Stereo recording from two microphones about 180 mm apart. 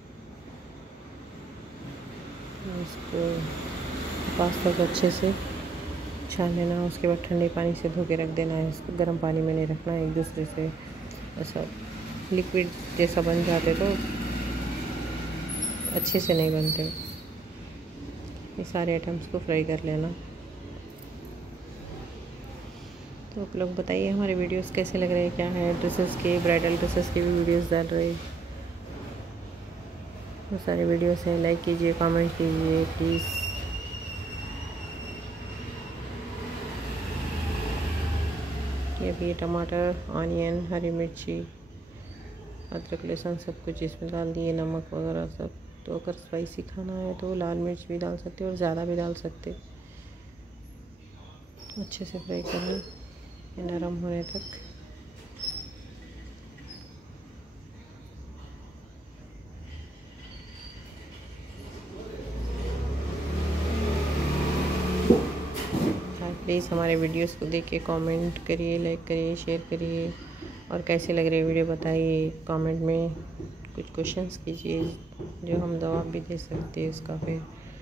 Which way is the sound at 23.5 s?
15° right (ahead or behind).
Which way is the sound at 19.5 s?
15° right (ahead or behind).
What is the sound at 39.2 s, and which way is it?
Speech, 15° right (ahead or behind).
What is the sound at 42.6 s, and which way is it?
Speech, 15° right (ahead or behind).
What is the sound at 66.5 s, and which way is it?
Speech, 15° right (ahead or behind).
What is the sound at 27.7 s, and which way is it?
Speech, 25° right (ahead or behind).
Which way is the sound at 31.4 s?
20° right (ahead or behind).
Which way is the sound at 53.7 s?
15° right (ahead or behind).